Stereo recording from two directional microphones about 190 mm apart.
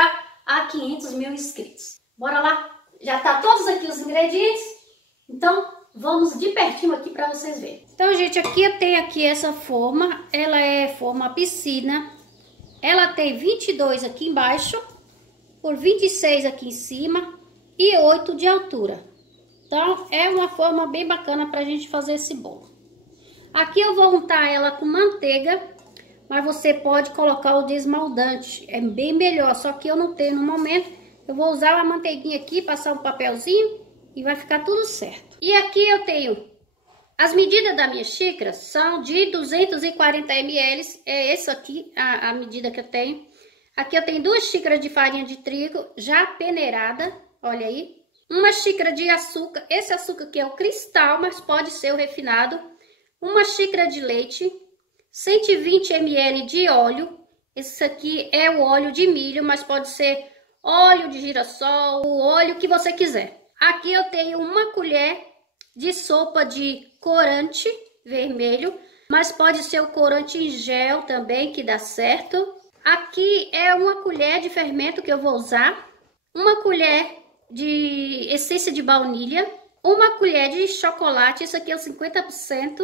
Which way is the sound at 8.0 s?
40° right (ahead or behind).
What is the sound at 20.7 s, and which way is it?
A woman's voice, 35° right (ahead or behind).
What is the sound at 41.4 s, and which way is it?
A woman's voice, 45° right (ahead or behind).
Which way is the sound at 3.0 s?
5° left (ahead or behind).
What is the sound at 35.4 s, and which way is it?
A woman's voice, 65° right (ahead or behind).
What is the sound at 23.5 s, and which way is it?
A woman's voice, 35° right (ahead or behind).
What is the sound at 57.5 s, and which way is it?
A woman's voice, 50° right (ahead or behind).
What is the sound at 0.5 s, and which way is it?
A woman's voice, centre (ahead or behind).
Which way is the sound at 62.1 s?
60° right (ahead or behind).